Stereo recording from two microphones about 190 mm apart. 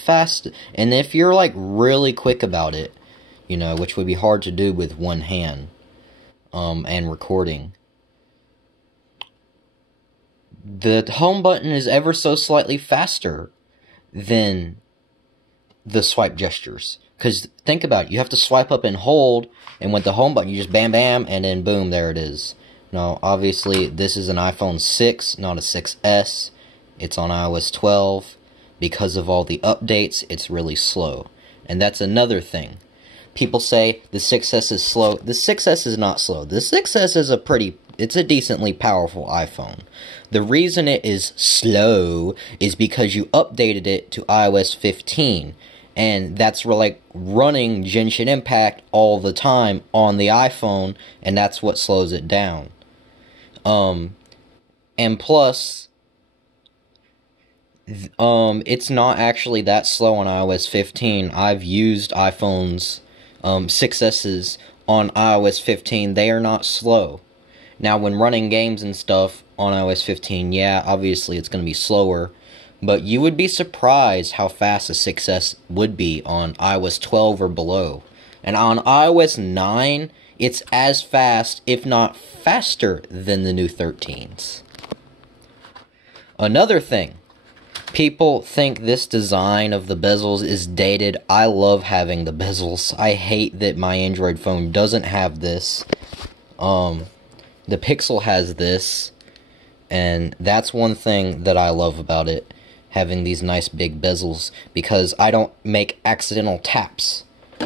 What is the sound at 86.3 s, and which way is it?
Speech, 30° right (ahead or behind).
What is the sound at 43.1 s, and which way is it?
Speech, 25° right (ahead or behind).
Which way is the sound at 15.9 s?
25° right (ahead or behind).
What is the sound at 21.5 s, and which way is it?
Speech, 25° right (ahead or behind).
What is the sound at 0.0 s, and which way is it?
Speech, 25° right (ahead or behind).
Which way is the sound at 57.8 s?
30° right (ahead or behind).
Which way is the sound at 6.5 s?
25° right (ahead or behind).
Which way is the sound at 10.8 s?
25° right (ahead or behind).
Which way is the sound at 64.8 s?
35° right (ahead or behind).